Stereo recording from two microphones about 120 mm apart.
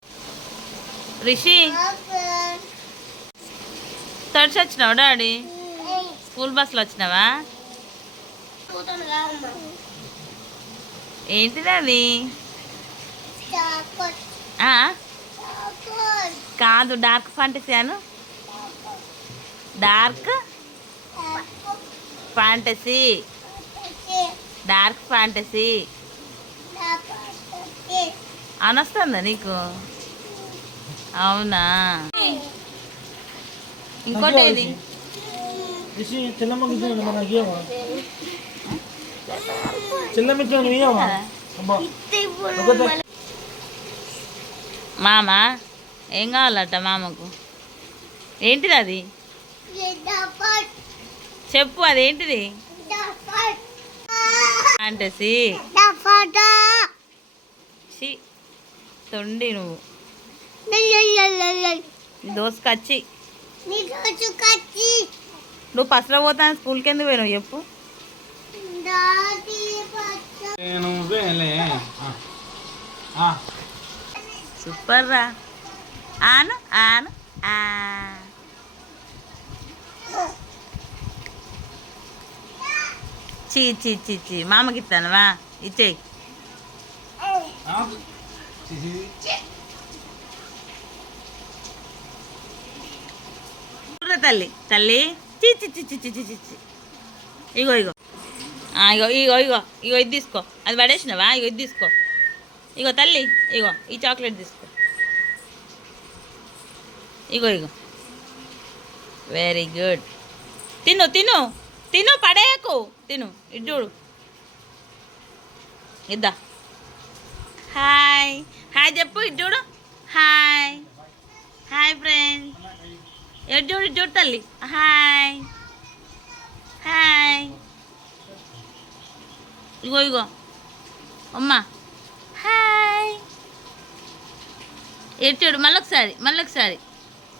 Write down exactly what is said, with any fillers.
రిషి తడిచి వచ్చినావు daddy? School బస్సులో వచ్చినావా? ఏంటిది అది? కాదు, డార్క్ ఫ్యాంటసీ అను. డార్క్ ఫ్యాంటసీ, డార్క్ ఫ్యాంటసీ అనొస్తుందా నీకు? అవునా? ఇంకోటి ఏది? మామ ఏం కావాలట మామకు? ఏంటిది అది? చెప్పు, అదేంటిది? ఫ్యాంటసీ. తొండి నువ్వు దోసుకొచ్చి నువ్వు పసర పోతాను స్కూల్కి ఎందుకు పోయినావు చెప్పు? సూపర్ రా. ఆను ఆను చీ చీ చీ చీ మామకి ఇస్తానువా? ఇచ్చేయి. తల్లి తల్లి చీ చీ చీ చీ చీ చీ చీ ఇగో ఇగో ఇగో ఇగో ఇగో ఇగో ఇది తీసుకో. అది పడేసినావా? ఇగో ఇది తీసుకో. ఇగో తల్లి, ఇగో ఈ చాక్లెట్ తీసుకో. ఇగో ఇగో వెరీ గుడ్. తిను తిను తిను, పడేయకు, తిను. ఇది చూడు. ఇద్దా. హాయ్ హాయ్ చెప్పు. ఇది చూడు. Hi hi friend. ఎటు చూడు, ఇటు చూడు తల్లి. Hi hi. ఇగో ఇగో అమ్మా హాయ్. ఎటు చూడు, మళ్ళొకసారి మళ్ళొకసారి.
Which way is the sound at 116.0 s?
Centre (ahead or behind).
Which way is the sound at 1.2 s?
10° right (ahead or behind).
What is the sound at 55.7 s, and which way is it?
Child singing, 20° left (ahead or behind).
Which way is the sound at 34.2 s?
25° right (ahead or behind).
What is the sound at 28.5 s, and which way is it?
A woman's voice, 20° right (ahead or behind).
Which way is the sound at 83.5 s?
20° left (ahead or behind).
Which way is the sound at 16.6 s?
20° right (ahead or behind).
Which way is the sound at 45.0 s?
5° left (ahead or behind).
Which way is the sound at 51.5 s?
Centre (ahead or behind).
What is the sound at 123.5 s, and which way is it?
Speech, 5° right (ahead or behind).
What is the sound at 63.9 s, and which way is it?
A child's voice, 40° left (ahead or behind).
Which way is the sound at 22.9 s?
15° right (ahead or behind).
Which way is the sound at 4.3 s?
Centre (ahead or behind).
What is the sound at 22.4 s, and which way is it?
A woman's voice, 20° right (ahead or behind).